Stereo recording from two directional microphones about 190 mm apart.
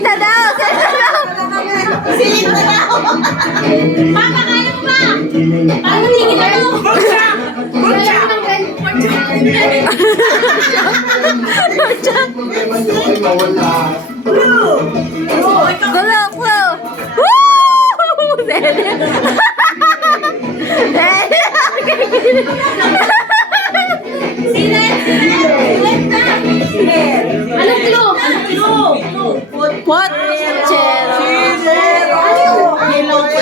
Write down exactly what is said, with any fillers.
Na daw, sin na daw. Papa, kaya mo ba? Paano tingin na daw? Burcha! Burcha! Burcha! Blue! Gulo, gulo! Woo! Delia! Delia! Sinet! Sinet na! Anong clue? Anong clue? What? Chero.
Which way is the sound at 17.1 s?
10° left (ahead or behind).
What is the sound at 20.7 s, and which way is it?
Laughter, 15° left (ahead or behind).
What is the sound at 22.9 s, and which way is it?
Chicken, 10° left (ahead or behind).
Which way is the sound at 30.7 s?
15° left (ahead or behind).